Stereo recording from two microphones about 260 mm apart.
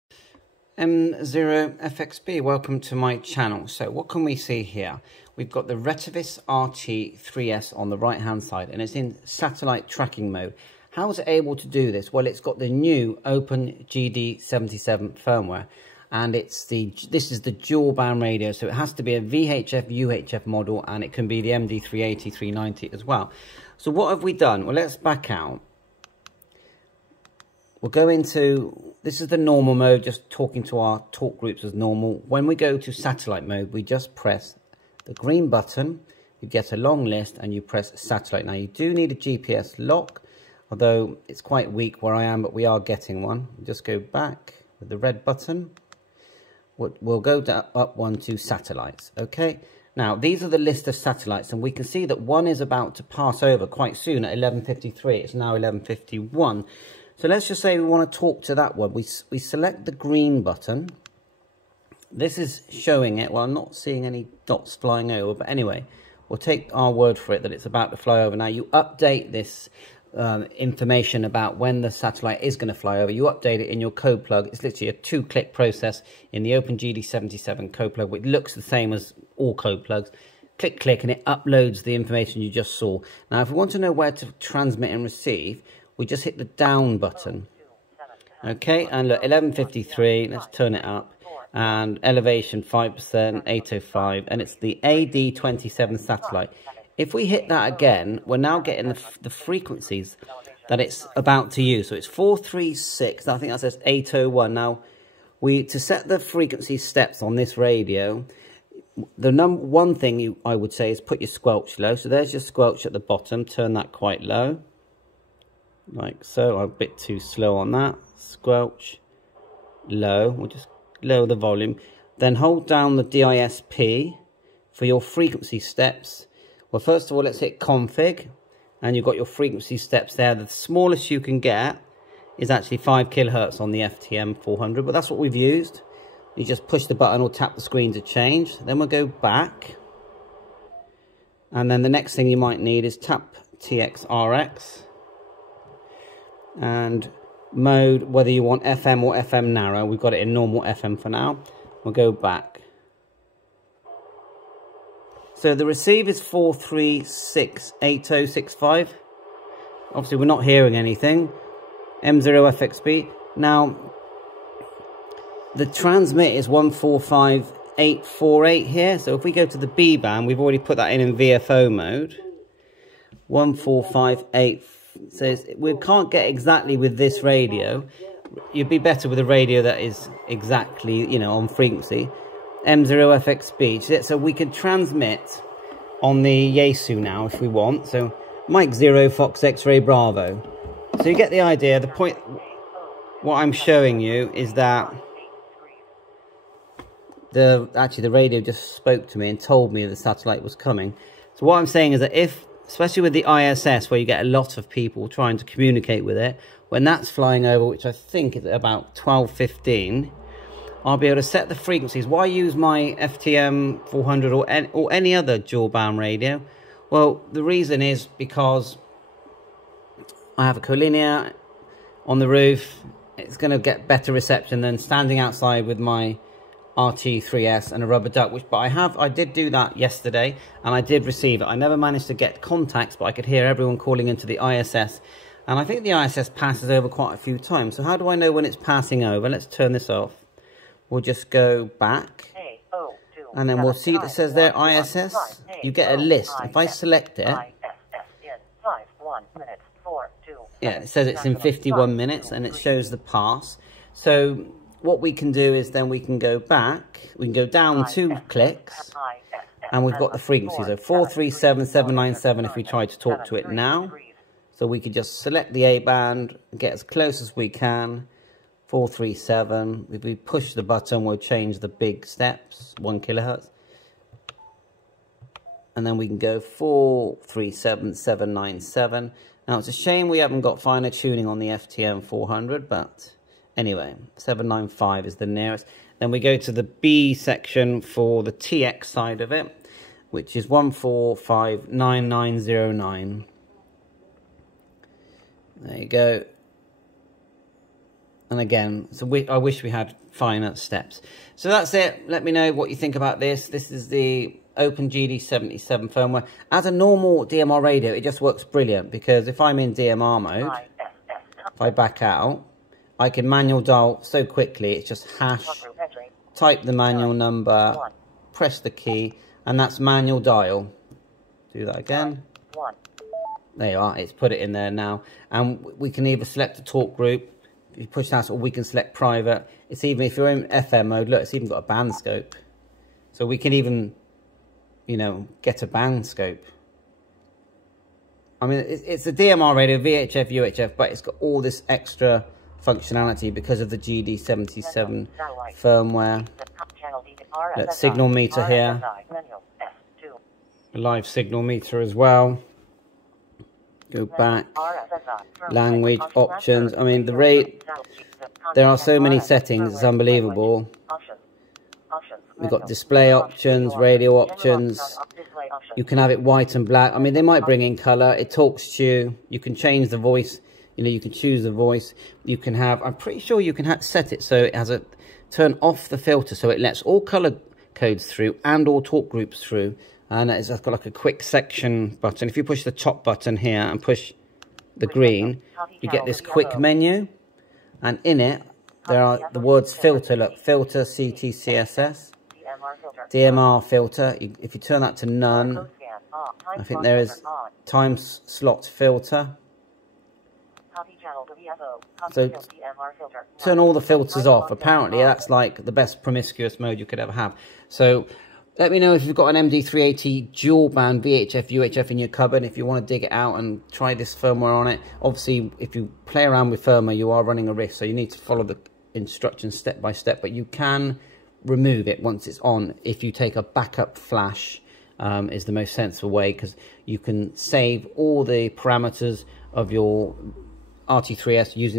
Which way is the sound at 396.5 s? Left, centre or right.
Centre.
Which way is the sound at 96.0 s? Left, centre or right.
Centre.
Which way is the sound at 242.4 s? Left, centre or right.
Centre.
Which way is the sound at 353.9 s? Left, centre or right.
Centre.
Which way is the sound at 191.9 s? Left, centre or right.
Centre.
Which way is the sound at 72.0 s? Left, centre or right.
Centre.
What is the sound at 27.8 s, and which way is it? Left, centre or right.
Speech, centre.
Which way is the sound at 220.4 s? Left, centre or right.
Centre.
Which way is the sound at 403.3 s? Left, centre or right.
Centre.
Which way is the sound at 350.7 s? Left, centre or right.
Centre.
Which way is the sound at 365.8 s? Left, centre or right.
Centre.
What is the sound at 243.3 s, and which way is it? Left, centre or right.
Speech, centre.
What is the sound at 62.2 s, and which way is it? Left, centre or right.
Speech, centre.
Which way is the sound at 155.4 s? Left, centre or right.
Centre.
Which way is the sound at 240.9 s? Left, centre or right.
Centre.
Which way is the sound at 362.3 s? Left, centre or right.
Centre.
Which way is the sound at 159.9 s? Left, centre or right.
Centre.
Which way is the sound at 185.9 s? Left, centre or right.
Centre.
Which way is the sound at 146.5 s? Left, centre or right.
Centre.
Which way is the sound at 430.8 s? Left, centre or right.
Centre.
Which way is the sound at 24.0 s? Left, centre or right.
Centre.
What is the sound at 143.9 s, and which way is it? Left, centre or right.
Speech, centre.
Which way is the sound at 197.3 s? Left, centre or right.
Centre.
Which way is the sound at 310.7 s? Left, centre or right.
Centre.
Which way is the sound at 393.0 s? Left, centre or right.
Centre.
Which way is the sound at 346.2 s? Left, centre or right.
Centre.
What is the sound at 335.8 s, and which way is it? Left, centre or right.
A man's voice, centre.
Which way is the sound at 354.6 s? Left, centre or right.
Centre.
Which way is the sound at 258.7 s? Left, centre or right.
Centre.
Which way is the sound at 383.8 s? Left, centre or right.
Centre.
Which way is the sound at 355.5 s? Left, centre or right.
Centre.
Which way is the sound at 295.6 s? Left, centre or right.
Centre.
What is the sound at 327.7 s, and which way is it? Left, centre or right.
Speech, centre.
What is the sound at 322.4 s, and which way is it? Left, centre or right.
Sidetone, centre.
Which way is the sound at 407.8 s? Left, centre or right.
Left.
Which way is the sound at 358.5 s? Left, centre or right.
Centre.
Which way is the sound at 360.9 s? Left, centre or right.
Centre.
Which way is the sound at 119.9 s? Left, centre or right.
Centre.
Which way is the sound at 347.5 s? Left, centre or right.
Centre.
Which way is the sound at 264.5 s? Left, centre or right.
Centre.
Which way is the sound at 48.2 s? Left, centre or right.
Centre.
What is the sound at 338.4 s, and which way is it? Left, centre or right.
A man's voice, centre.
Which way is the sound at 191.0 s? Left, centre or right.
Centre.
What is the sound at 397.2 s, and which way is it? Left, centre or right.
Speech, centre.